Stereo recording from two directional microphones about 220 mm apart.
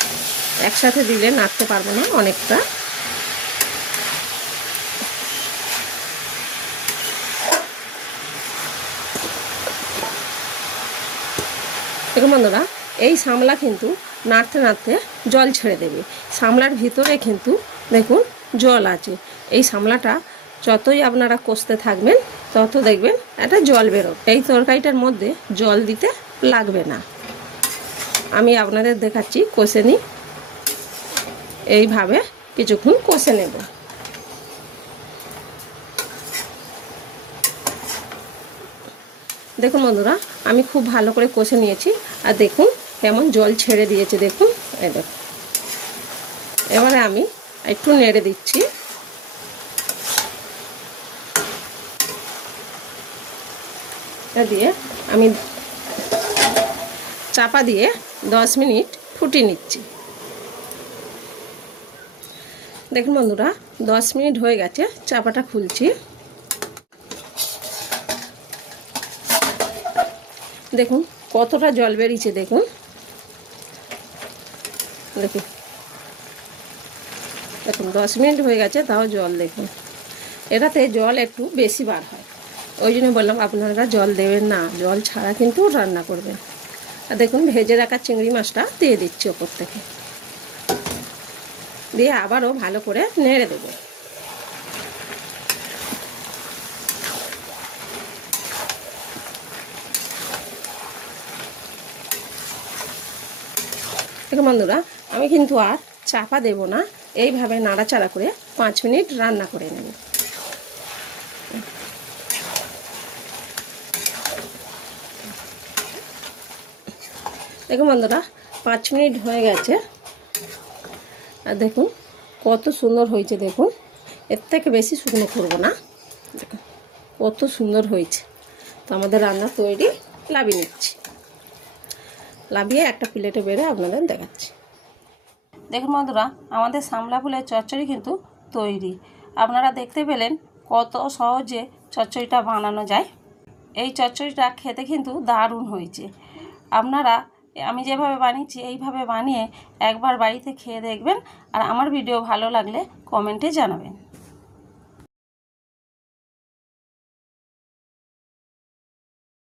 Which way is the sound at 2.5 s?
50° right (ahead or behind).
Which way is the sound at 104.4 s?
45° right (ahead or behind).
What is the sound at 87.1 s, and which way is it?
Speech, 45° right (ahead or behind).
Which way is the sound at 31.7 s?
50° right (ahead or behind).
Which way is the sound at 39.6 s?
50° right (ahead or behind).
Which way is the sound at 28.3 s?
50° right (ahead or behind).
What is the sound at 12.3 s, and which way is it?
Speech, 45° right (ahead or behind).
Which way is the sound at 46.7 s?
50° right (ahead or behind).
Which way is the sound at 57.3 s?
50° right (ahead or behind).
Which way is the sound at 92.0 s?
50° right (ahead or behind).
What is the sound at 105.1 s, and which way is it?
Speech, 25° right (ahead or behind).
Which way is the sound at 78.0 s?
45° right (ahead or behind).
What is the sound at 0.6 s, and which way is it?
Speech, 50° right (ahead or behind).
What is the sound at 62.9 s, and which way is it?
Speech, 50° right (ahead or behind).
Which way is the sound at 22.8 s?
50° right (ahead or behind).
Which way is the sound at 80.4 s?
40° right (ahead or behind).